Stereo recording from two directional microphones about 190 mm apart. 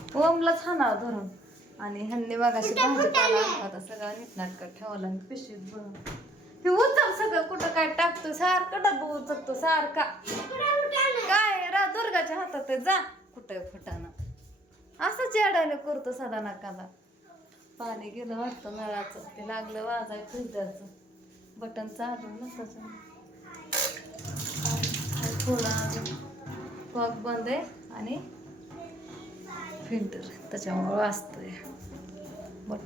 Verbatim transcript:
ओमलाच हाणावं धरून. आणि ह्यांनी बघाशी भाजीपाला आता सगळं नीटनाटकं ठेवलं आणि पिशवीत भरून. हे उचल सगळं कुठं काय टाकतो सारखं डब्बू उचलतो सारखा. काय रा दुर्गाच्या हातात जा कुठं फुटानं असंच येड्याने करतो सदा नाकाला. पाणी गेलं वाटतं नळाचं ते लागलं वाजाय फिल्टरचं बटन चालू नसतं. थोडं अजून कॉक बंद आहे आणि फिल्टर त्याच्यामुळं वाजतंय. बट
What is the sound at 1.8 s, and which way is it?
A woman's voice, 5° right (ahead or behind).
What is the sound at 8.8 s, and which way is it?
A woman's voice, 10° left (ahead or behind).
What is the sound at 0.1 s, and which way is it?
A woman's voice, 15° right (ahead or behind).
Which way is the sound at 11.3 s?
5° left (ahead or behind).